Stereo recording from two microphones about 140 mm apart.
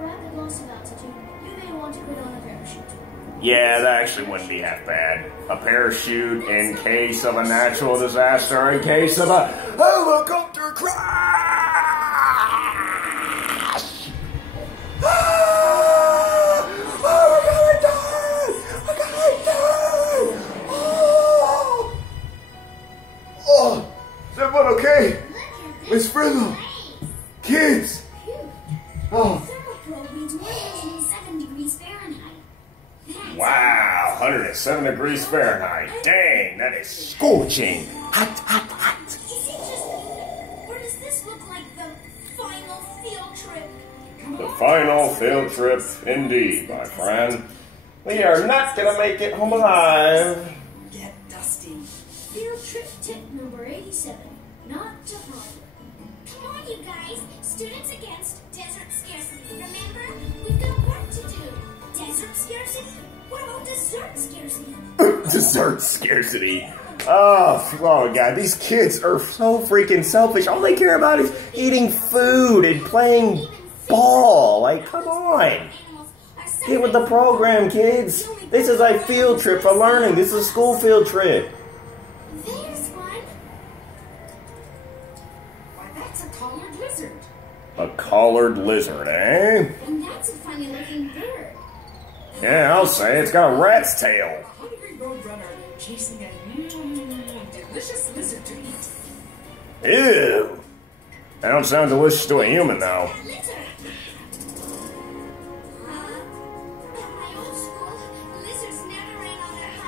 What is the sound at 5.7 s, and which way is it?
A man's voice, 15° right (ahead or behind).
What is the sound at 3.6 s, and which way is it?
A man's voice, 15° right (ahead or behind).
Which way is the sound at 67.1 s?
20° right (ahead or behind).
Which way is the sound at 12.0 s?
35° right (ahead or behind).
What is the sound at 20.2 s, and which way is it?
Music, 15° left (ahead or behind).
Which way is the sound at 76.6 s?
20° right (ahead or behind).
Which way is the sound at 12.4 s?
Centre (ahead or behind).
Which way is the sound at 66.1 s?
35° right (ahead or behind).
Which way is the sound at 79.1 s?
20° right (ahead or behind).